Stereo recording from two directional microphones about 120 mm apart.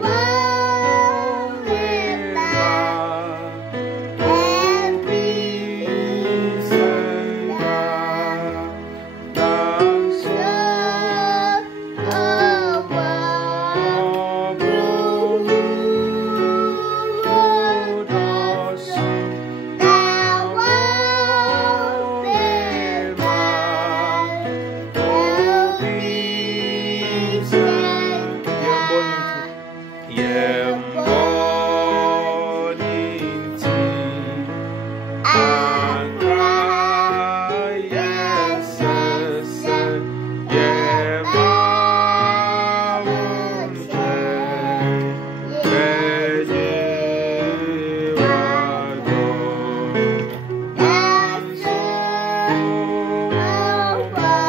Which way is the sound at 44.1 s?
10° left (ahead or behind).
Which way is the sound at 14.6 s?
20° right (ahead or behind).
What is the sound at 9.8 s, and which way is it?
Music, 25° right (ahead or behind).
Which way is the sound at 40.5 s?
10° left (ahead or behind).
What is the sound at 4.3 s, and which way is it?
Music, 10° left (ahead or behind).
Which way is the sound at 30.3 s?
5° left (ahead or behind).